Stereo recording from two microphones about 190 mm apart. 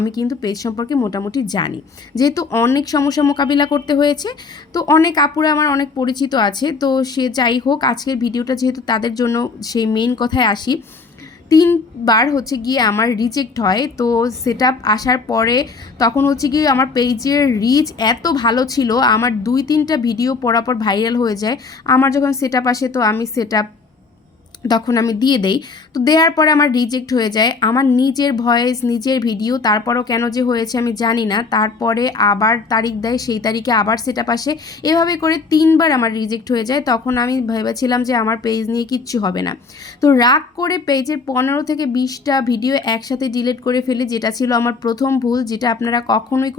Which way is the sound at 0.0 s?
20° left (ahead or behind).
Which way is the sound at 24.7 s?
20° left (ahead or behind).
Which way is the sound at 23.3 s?
20° left (ahead or behind).